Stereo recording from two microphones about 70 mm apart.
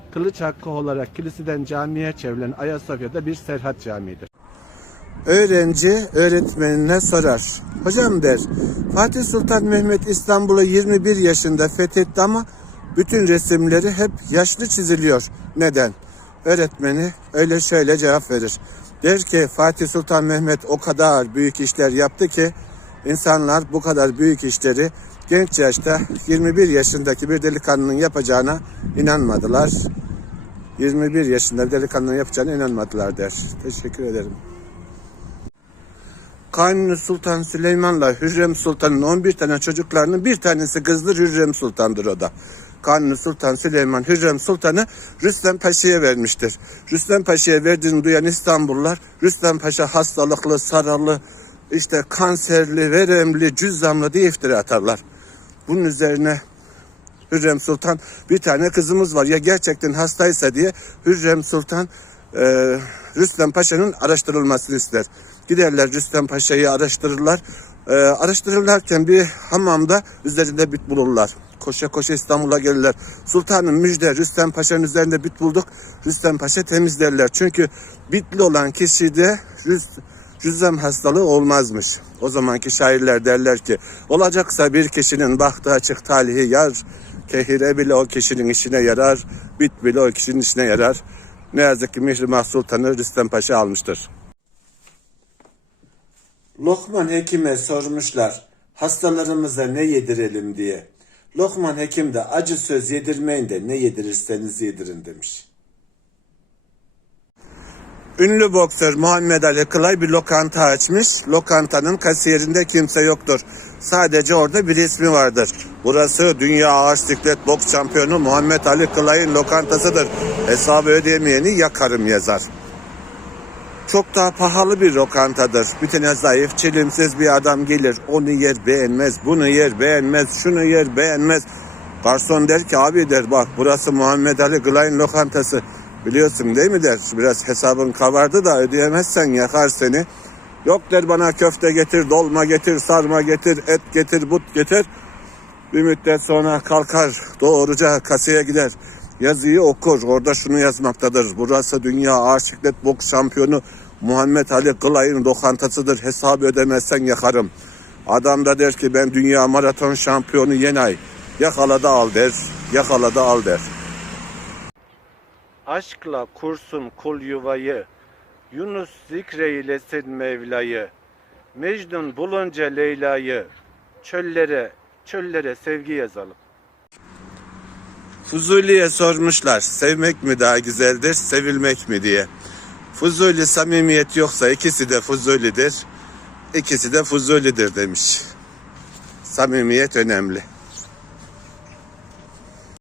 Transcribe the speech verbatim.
Kılıç hakkı olarak kiliseden camiye çevrilen Ayasofya'da bir Serhat Camii'dir. Öğrenci öğretmenine sorar. Hocam der, Fatih Sultan Mehmet İstanbul'u yirmi bir yaşında fethetti ama bütün resimleri hep yaşlı çiziliyor. Neden? Öğretmeni öyle şöyle cevap verir. Der ki Fatih Sultan Mehmet o kadar büyük işler yaptı ki insanlar bu kadar büyük işleri genç yaşta yirmi bir yaşındaki bir delikanlının yapacağına inanmadılar. yirmi bir yaşında bir delikanlının yapacağına inanmadılar der. Teşekkür ederim. Kanuni Sultan Süleyman'la Hürrem Sultan'ın on bir tane çocuklarının bir tanesi kızdır, Hürrem Sultan'dır o da. Kanuni Sultan Süleyman Hürrem Sultan'ı Rüstem Paşa'ya vermiştir. Rüstem Paşa'ya verdiğini duyan İstanbullular, Rüstem Paşa hastalıklı, saralı, işte kanserli, veremli, cüzzamlı diye iftira atarlar. Bunun üzerine Hürrem Sultan, bir tane kızımız var ya gerçekten hastaysa diye Hürrem Sultan e, Rüstem Paşa'nın araştırılmasını ister. Giderler Rüstem Paşa'yı araştırırlar. E, araştırırlarken bir hamamda üzerinde büt bulurlar. Koşa koşa İstanbul'a gelirler. Sultanım müjde, Rüstem Paşa'nın üzerinde büt bulduk. Rüstem Paşa temizlerler. Çünkü bitli olan kişide cüzzam hastalığı olmazmış. O zamanki şairler derler ki olacaksa bir kişinin bahtı açık talihi yar, kehire bile o kişinin işine yarar, bit bile o kişinin işine yarar. Ne yazık ki Mihrimah Sultan'ı Rüstem Paşa almıştır. Lokman Hekim'e sormuşlar hastalarımıza ne yedirelim diye. Lokman Hekim de acı söz yedirmeyin de ne yedirirseniz yedirin demiş. Ünlü boksör Muhammed Ali Kılay bir lokanta açmış. Lokantanın kasiyerinde kimse yoktur. Sadece orada bir ismi vardır. Burası dünya ağır siklet boks şampiyonu Muhammed Ali Kılay'ın lokantasıdır. Hesabı ödeyemeyeni yakarım yazar. Çok daha pahalı bir lokantadır. Bir tane zayıf, çelimsiz bir adam gelir. Onu yer beğenmez, bunu yer beğenmez, şunu yer beğenmez. Garson der ki abi der bak burası Muhammed Ali Kılay'ın lokantası. Biliyorsun değil mi der. Biraz hesabın kabardı da ödeyemezsen yakar seni. Yok der bana köfte getir, dolma getir, sarma getir, et getir, but getir. Bir müddet sonra kalkar doğruca kasaya gider. Yazıyı okur. Orada şunu yazmaktadır. Burası dünya ağır siklet boks şampiyonu Muhammed Ali Kılay'ın lokantasıdır. Hesabı ödemezsen yakarım. Adam da der ki ben dünya maraton şampiyonu Yenay. Yakala da al der. Yakala da al der. Aşkla kursun kul yuvayı. Yunus zikreylesin Mevla'yı. Mecnun bulunca Leyla'yı. Çöllere, çöllere sevgi yazalım. Fuzuli'ye sormuşlar, sevmek mi daha güzeldir, sevilmek mi diye. Fuzuli samimiyet yoksa ikisi de fuzulidir, ikisi de fuzulidir demiş. Samimiyet önemli.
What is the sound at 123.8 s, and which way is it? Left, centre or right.
Speech, right.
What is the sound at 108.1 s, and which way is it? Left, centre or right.
Speech, right.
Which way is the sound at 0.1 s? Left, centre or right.
Centre.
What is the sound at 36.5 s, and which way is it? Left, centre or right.
Speech, right.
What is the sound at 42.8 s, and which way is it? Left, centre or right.
Speech, right.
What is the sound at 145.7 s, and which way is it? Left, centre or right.
Speech, right.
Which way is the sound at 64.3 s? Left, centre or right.
Right.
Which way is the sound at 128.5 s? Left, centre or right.
Right.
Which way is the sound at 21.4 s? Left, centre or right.
Right.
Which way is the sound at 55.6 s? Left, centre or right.
Right.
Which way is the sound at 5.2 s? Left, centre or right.
Right.